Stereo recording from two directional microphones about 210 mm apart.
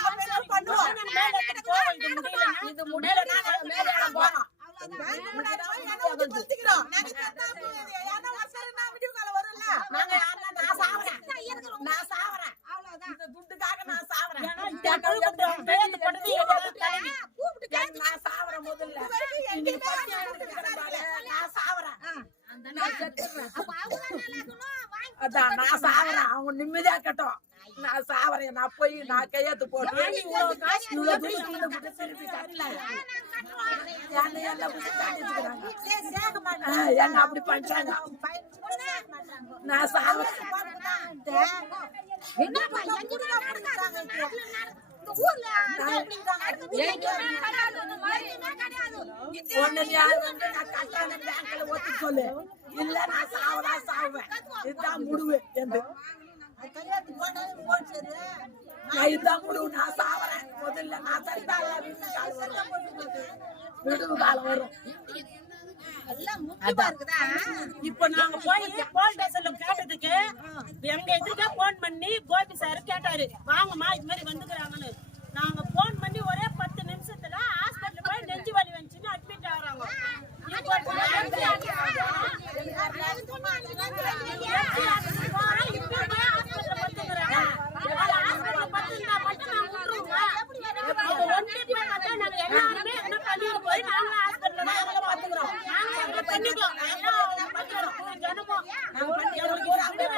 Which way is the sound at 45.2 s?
5° left (ahead or behind).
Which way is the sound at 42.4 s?
5° left (ahead or behind).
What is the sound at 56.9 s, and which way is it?
A man's voice, 15° right (ahead or behind).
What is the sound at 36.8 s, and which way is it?
A woman's voice, 15° left (ahead or behind).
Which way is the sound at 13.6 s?
15° left (ahead or behind).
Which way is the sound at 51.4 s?
Centre (ahead or behind).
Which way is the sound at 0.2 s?
15° right (ahead or behind).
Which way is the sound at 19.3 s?
15° right (ahead or behind).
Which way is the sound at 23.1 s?
15° right (ahead or behind).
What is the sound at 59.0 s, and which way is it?
A woman's voice, 15° left (ahead or behind).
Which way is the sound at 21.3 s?
15° left (ahead or behind).